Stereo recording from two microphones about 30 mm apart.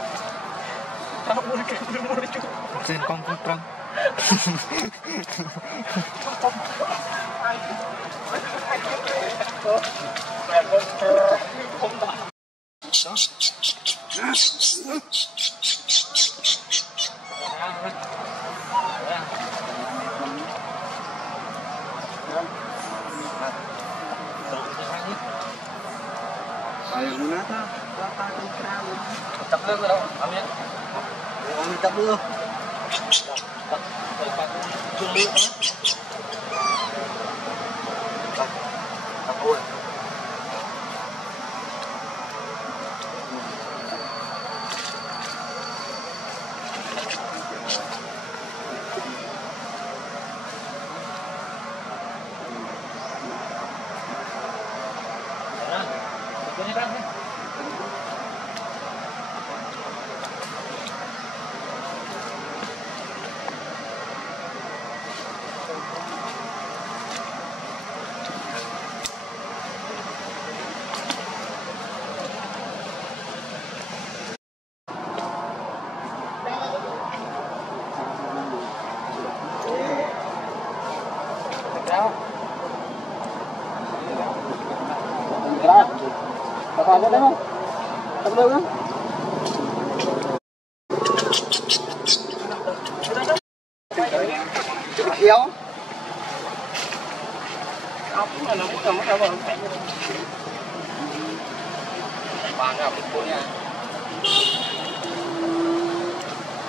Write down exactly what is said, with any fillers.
trên con cung trăng tập lương đâu âm nhé mình tập lương tập tập trường lương đó tập tập ôi ini kan apa aja deh, tak boleh kan? Kéo. Ốc là nó cũng không có đâu. Ba ngọc một nha.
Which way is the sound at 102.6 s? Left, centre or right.
Centre.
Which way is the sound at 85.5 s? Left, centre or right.
Centre.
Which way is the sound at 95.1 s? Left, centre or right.
Centre.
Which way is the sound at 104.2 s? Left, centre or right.
Centre.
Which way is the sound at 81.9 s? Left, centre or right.
Centre.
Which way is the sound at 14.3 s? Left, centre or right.
Centre.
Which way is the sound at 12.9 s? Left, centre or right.
Centre.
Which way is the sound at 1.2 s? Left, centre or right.
Left.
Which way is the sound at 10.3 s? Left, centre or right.
Centre.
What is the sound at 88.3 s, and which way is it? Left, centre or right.
Speech, centre.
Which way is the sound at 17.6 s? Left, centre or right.
Left.